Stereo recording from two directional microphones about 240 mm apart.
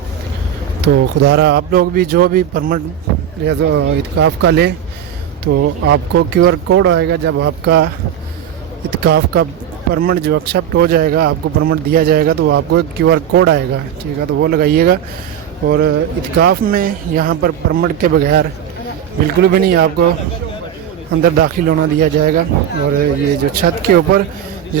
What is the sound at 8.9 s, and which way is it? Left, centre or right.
Speech, right.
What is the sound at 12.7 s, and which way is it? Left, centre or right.
Speech, right.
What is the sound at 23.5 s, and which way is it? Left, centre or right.
Speech, right.